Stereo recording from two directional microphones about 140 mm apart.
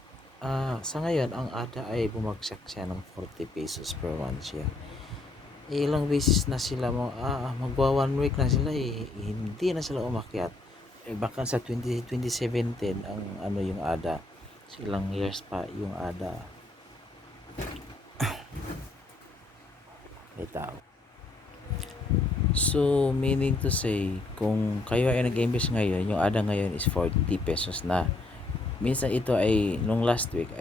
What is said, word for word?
Ah, sa ngayon ang A T A ay bumagsak siya ng forty pesos per month siya. Eh, ilang beses na sila mo, ah, magwa one week na sila eh, hindi na sila umakyat. Eh, baka sa twenty seventeen ang ano yung A D A. So, ilang years pa yung A D A. May tao. So, meaning to say, kung kayo ay nag-invest ngayon, yung A D A ngayon is forty pesos na. Minsan ito ay, nung last week,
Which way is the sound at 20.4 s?
15° right (ahead or behind).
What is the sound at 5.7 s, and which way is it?
Speech, centre (ahead or behind).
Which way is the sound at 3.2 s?
20° right (ahead or behind).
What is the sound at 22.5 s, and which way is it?
Speech, 10° left (ahead or behind).